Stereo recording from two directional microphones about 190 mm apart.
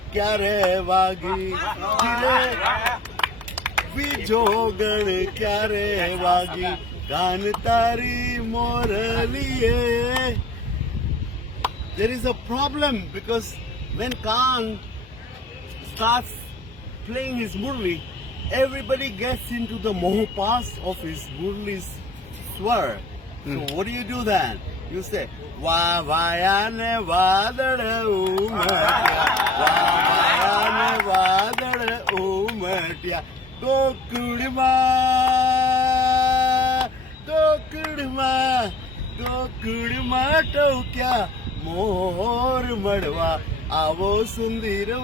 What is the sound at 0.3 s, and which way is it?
Mantra, 20° right (ahead or behind).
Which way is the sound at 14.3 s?
15° right (ahead or behind).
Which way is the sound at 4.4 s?
15° right (ahead or behind).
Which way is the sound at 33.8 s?
15° right (ahead or behind).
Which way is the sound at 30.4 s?
10° right (ahead or behind).